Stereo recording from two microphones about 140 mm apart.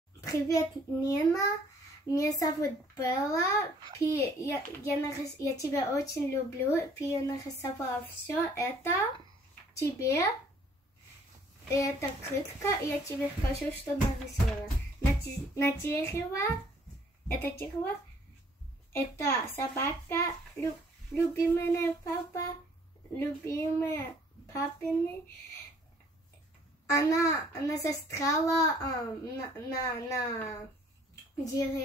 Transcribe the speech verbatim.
Привет, Нина. Меня зовут Белла. Я, я, нарис... я тебя очень люблю. Я нарисовала все это тебе. Это крытка. Я тебе покажу, что нарисовала. На, на дерево. Это дерево. Это собака. Лю... Любимая папа. Любимая папины. Она, она застряла э, на, на, на дереве.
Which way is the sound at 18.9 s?
20° left (ahead or behind).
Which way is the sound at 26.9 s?
20° left (ahead or behind).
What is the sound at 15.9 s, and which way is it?
A child's voice, 15° left (ahead or behind).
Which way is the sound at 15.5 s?
20° left (ahead or behind).